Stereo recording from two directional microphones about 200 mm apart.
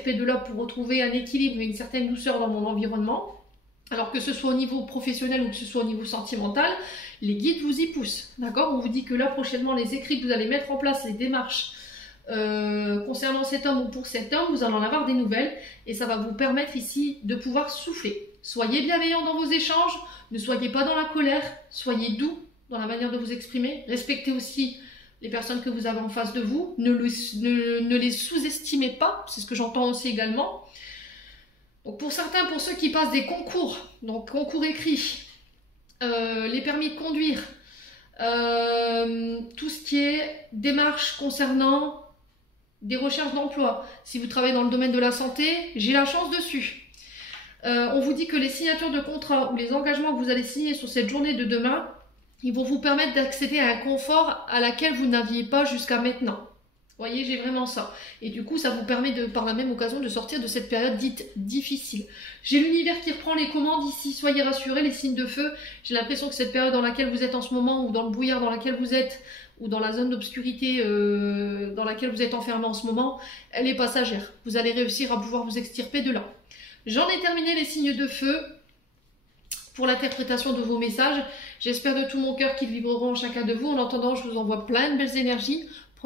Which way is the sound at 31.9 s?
45° left (ahead or behind).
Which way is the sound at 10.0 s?
40° left (ahead or behind).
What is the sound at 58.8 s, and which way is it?
A woman's voice, 40° left (ahead or behind).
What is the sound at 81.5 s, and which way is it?
Speech, 40° left (ahead or behind).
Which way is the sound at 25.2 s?
45° left (ahead or behind).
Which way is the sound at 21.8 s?
45° left (ahead or behind).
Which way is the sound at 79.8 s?
40° left (ahead or behind).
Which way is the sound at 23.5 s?
45° left (ahead or behind).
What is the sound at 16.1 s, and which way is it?
Speech, 45° left (ahead or behind).